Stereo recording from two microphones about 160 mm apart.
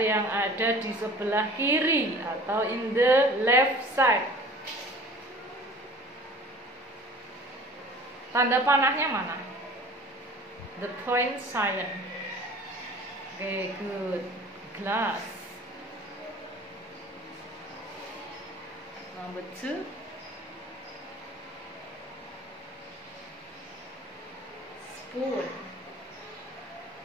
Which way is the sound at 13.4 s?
10° right (ahead or behind).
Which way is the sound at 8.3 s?
15° right (ahead or behind).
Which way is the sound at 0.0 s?
15° right (ahead or behind).